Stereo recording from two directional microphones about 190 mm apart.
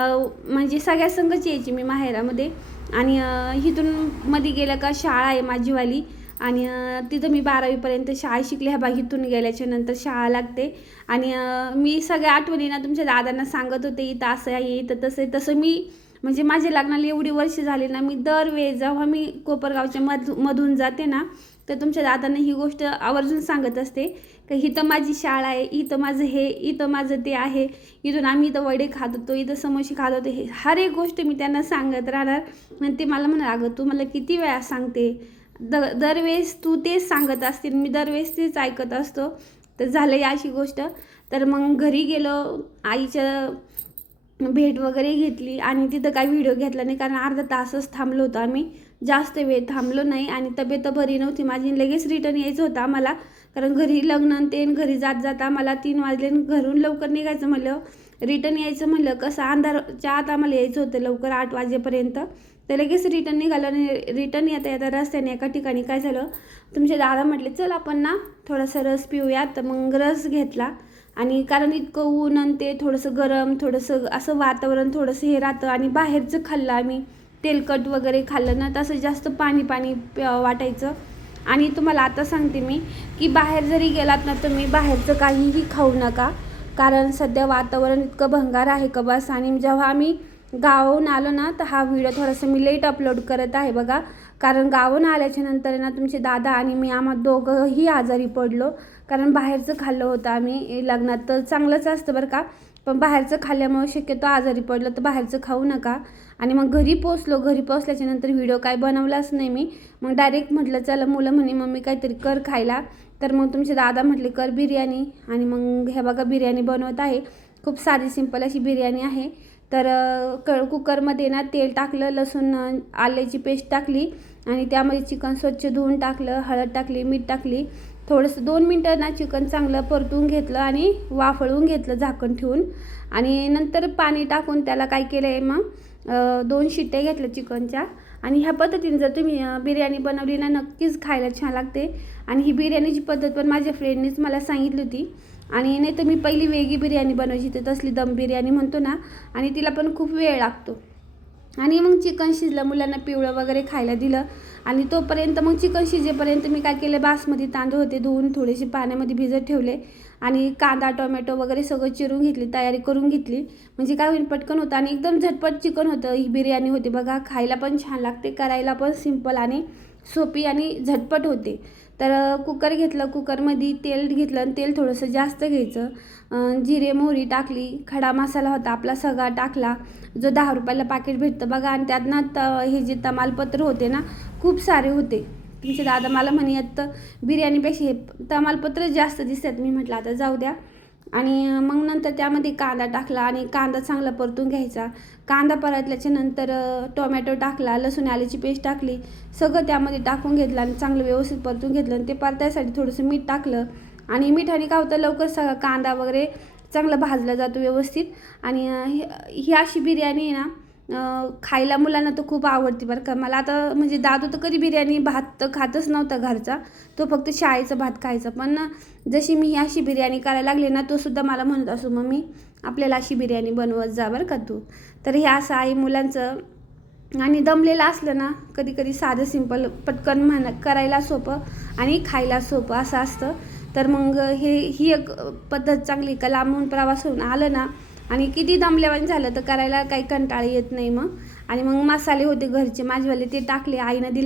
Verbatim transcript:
म्हणजे सगळ्या संगच यायची मी माहेरामध्ये. आणि इथून मध्ये गेलं का शाळा आहे माझीवाली, आणि तिथं मी बारावीपर्यंत शाळा शिकले. ह्या बागीतून गेल्याच्या नंतर शाळा लागते. आणि मी सगळ्या आठवणी ना तुमच्या दादांना सांगत होते, इथं असं आहे इथं तसं आहे. तसं मी म्हणजे माझ्या लग्नाला एवढी वर्ष झाली ना, मी दरवेळेस जेव्हा मी कोपरगावच्या मध मधून जाते ना, तर तुमच्या दादांना ही गोष्ट आवर्जून सांगत असते की इथं माझी शाळा आहे, इथं माझं हे, इथं माझं ते आहे, इथून आम्ही इथं वडे खात होतो, इथं समोसे खात होते. हे हर एक गोष्ट मी त्यांना सांगत राहणार. आणि ते मला म्हणाल, अगं तू मला किती वेळा सांगते, द दरवेळेस तू तेच सांगत असतील, मी दरवेळेस तेच ऐकत असतो. तर झालं आहे अशी गोष्ट. तर मग घरी गेलो, आईच्या भेट वगैरे घेतली आणि तिथं काही व्हिडिओ घेतला नाही, कारण अर्धा तासच थांबलो होतो आम्ही, जास्त वेळ थांबलो नाही. आणि तब्येत बरी नव्हती माझी, लगेच रिटर्न यायचं होतं आम्हाला, कारण घरी लग्न ते घरी जात जाता मला तीन वाजले. घरून लवकर निघायचं म्हणलं, रिटर्न यायचं म्हणलं कसं अंधारच्या आत आम्हाला यायचं होतं लवकर आठ वाजेपर्यंत. तर लगेच रिटर्न निघालं. आणि रिटर्न येता येता रस्त्याने एका ठिकाणी काय झालं, तुमचे दादा म्हटले चल आपण ना थोडासा रस पिऊया. तर मग रस घेतला. आणि कारण इतकं ऊन आणि ते थोडंसं गरम, थोडंसं असं वातावरण थोडंसं हे राहतं. आणि बाहेरचं खाल्लं आम्ही, तेलकट वगैरे खाल्लं ना, तसं जास्त पाणी पाणी वाटायचं. आणि तुम्हाला आता सांगते मी की बाहेर जरी गेलात ना तुम्ही बाहेरचं काहीही खाऊ नका, कारण सध्या वातावरण इतकं भंगार आहे का बस. आणि जेव्हा आम्ही गावाहून आलो ना, तर हा व्हिडिओ थोडासा मी लेट अपलोड करत आहे बघा, कारण गावाहून आल्याच्या नंतर ना तुमचे दादा आणि मी आम्हा दोघंही आजारी पडलो, कारण बाहेरचं खाल्लं होतं आम्ही लग्नात. तर चांगलंच असतं बरं का, पण बाहेरचं खाल्ल्यामुळे शक्यतो आजारी पडलं. तर बाहेरचं खाऊ नका. आणि मग घरी पोचलो. घरी पोचल्याच्या नंतर व्हिडिओ काय बनवलाच नाही मी. मग डायरेक्ट म्हटलं चला, मुलं म्हणे मम्मी काहीतरी कर खायला. तर मग तुमचे दादा म्हटले कर बिर्याणी. आणि मग हे बघा बिर्याणी बनवत आहे, खूप साधी सिंपल अशी बिर्याणी आहे. तर क कुकरमध्ये ना तेल टाकलं, लसूण आल्याची पेस्ट टाकली आणि त्यामध्ये चिकन स्वच्छ धुवून टाकलं, हळद टाकली, मीठ टाकली, थोडंसं दोन मिनटं ना चिकन चांगलं परतून घेतलं आणि वाफळून घेतलं झाकण ठेवून. आणि नंतर पाणी टाकून त्याला काय केलं आहे, मग दोन शिट्ट्या घेतल्या चिकनच्या. आणि ह्या पद्धतीने जर तुम्ही बिर्याणी बनवली ना, नक्कीच खायला छान लागते. आणि ही बिर्याणीची पद्धत पण माझ्या फ्रेंडनीच मला सांगितली होती. आणि नाही तर मी पहिली वेगळी बिर्याणी बनवायची, ते तसली दम बिर्याणी म्हणतो ना, आणि तिला पण खूप वेळ लागतो. आणि मग चिकन शिजलं, मुलांना पिवळं वगैरे खायला दिलं. आणि तोपर्यंत मग चिकन शिजेपर्यंत मी काय केलं, बासमती तांदूळ होते धुवून थोडेसे पाण्यामध्ये भिजत ठेवले. आणि कांदा टोमॅटो वगैरे सगळं चिरून घेतली, तयारी करून घेतली, म्हणजे काय होईल पटकन होतं. आणि एकदम झटपट चिकन होतं. ही बिर्याणी होती बघा, खायला पण छान लागते, करायला पण सिंपल आणि सोपी आणि झटपट होते. तर कुकर घेतलं, कुकरमध्ये तेल घेतलं आणि तेल थोडंसं जास्त घ्यायचं. जिरे मोहरी टाकली, खडा मसाला होता आपला सगळा टाकला, जो दहा रुपयाला पाकिट भेटतं बघा. आणि त्यात ना त हे जे तमालपत्र होते ना खूप सारे होते. तुमचे दादा मला म्हणे आता बिर्याणीपेक्षा हे तमालपत्र जास्त दिसतात. मी म्हटलं आता जाऊ द्या. आणि मग नंतर त्यामध्ये कांदा टाकला आणि कांदा चांगला परतून घ्यायचा. कांदा परतल्याच्या नंतर टोमॅटो टाकला, लसूण आल्याची पेस्ट टाकली, सगळं त्यामध्ये टाकून घेतलं आणि चांगलं व्यवस्थित परतून घेतलं. आणि ते परतायसाठी थोडंसं मीठ टाकलं. आणि मिठाने काय होतं, लवकर सगळा कांदा वगैरे चांगला भाजला जातो व्यवस्थित. आणि ही अशी बिर्याणी आहे ना, खायला मुलांना तर खूप आवडते बरं का. मला आता म्हणजे दादू तर कधी बिर्याणी भात तर खातच नव्हता घरचा, तो फक्त शाळेचा भात खायचा. पण जशी मी ही अशी बिर्याणी करायला लागले ना, तो सुद्धा मला म्हणत असो मम्मी आपल्याला अशी बिर्याणी बनवत जा बरं का तू. तर हे असं आहे मुलांचं. आणि दमलेलं असलं ना, कधी कधी साधं सिंपल पटकन म्हण करायला सोपं आणि खायला सोपं असं असतं. तर मग हे ही एक पद्धत चांगली का, लांबून प्रवास होऊन आलं ना आणि किती दमल्यावानी झालं तर करायला काही कंटाळा येत नाही मग. आणि मग मसाले होते घरचे माझेवाले, ते टाकले, आईनं दिले.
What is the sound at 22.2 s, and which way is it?
A woman's voice, centre (ahead or behind).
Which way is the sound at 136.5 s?
10° left (ahead or behind).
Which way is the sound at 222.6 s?
10° right (ahead or behind).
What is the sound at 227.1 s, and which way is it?
A woman's voice, 10° right (ahead or behind).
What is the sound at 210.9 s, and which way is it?
A woman's voice, 10° right (ahead or behind).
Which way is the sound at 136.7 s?
10° right (ahead or behind).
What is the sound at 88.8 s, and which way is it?
A woman's voice, 20° right (ahead or behind).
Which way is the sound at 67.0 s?
10° right (ahead or behind).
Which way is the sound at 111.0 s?
10° right (ahead or behind).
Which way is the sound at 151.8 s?
15° right (ahead or behind).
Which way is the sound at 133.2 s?
15° right (ahead or behind).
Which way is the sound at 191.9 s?
15° right (ahead or behind).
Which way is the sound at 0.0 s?
Centre (ahead or behind).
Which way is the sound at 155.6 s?
15° right (ahead or behind).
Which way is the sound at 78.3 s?
5° right (ahead or behind).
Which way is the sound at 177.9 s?
15° right (ahead or behind).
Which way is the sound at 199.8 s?
15° right (ahead or behind).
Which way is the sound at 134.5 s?
10° right (ahead or behind).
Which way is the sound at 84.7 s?
10° right (ahead or behind).